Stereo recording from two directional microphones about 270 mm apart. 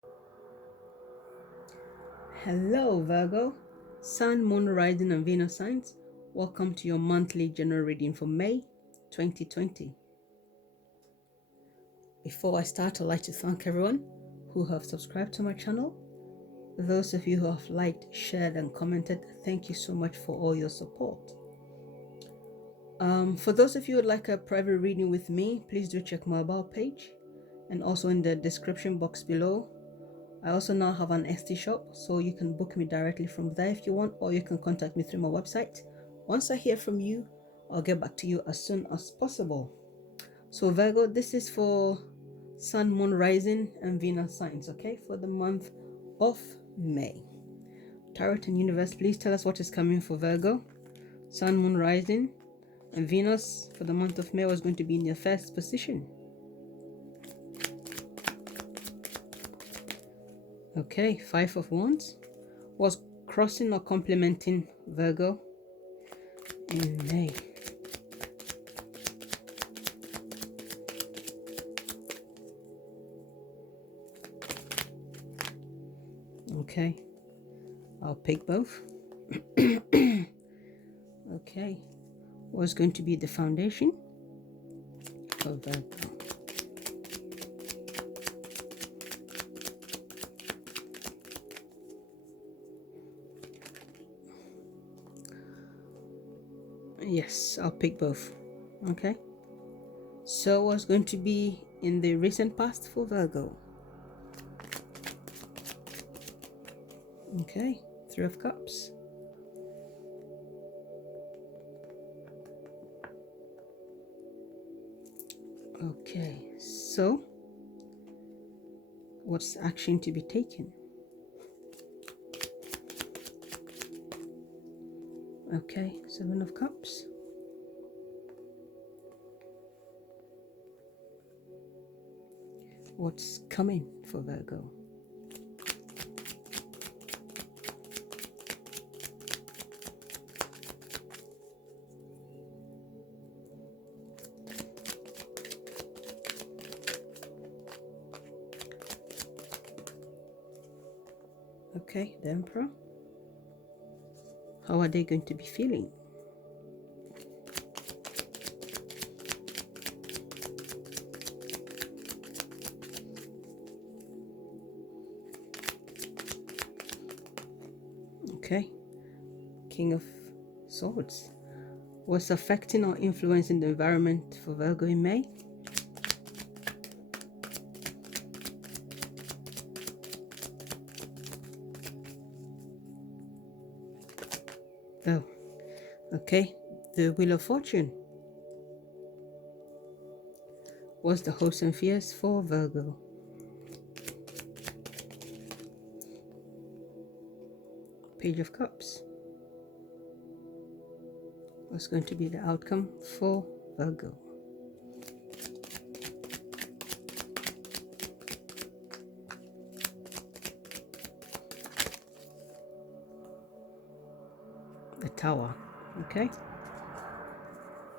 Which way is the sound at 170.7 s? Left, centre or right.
Left.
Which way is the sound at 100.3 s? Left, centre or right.
Left.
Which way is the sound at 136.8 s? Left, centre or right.
Centre.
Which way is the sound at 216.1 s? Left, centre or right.
Left.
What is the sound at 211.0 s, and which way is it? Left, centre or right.
Music, centre.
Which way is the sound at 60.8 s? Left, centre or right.
Left.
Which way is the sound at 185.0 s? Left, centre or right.
Left.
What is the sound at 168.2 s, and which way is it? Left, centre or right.
Music, left.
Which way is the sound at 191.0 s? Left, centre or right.
Left.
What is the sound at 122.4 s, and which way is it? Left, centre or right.
Shuffling cards, centre.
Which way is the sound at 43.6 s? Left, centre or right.
Left.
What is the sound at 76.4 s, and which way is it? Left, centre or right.
Music, left.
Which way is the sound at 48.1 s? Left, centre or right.
Left.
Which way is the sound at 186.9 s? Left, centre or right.
Left.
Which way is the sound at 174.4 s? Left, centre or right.
Left.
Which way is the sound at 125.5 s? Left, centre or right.
Left.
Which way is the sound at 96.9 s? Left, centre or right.
Left.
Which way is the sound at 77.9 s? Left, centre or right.
Left.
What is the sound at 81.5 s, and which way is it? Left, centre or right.
Speech, left.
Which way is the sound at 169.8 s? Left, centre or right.
Left.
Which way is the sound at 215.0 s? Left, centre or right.
Left.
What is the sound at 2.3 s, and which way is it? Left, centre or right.
Speech, left.